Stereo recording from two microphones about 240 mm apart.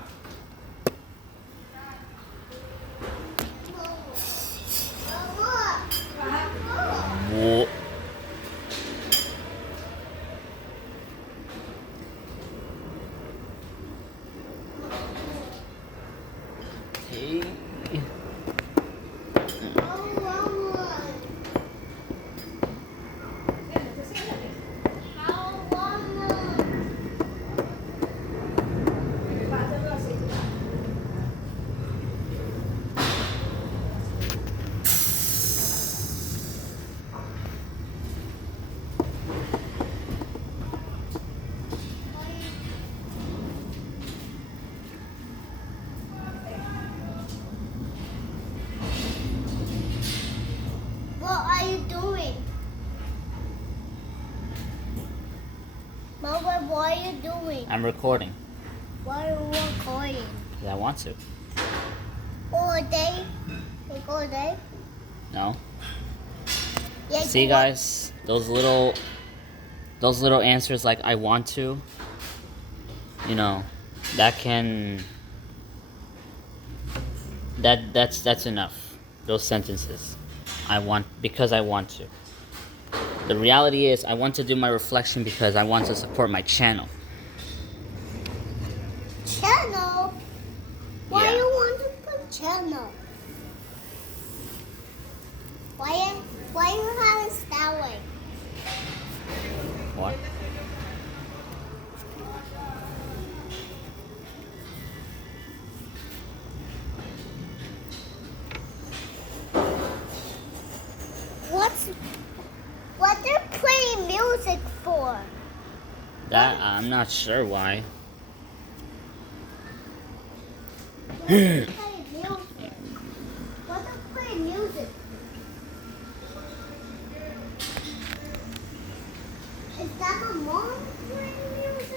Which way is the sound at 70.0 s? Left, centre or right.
Centre.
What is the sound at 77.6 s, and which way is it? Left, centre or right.
Speech, centre.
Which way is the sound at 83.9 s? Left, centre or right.
Centre.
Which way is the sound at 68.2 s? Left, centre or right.
Right.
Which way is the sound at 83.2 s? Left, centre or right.
Centre.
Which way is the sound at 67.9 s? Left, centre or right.
Right.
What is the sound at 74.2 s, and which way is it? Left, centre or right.
Speech, centre.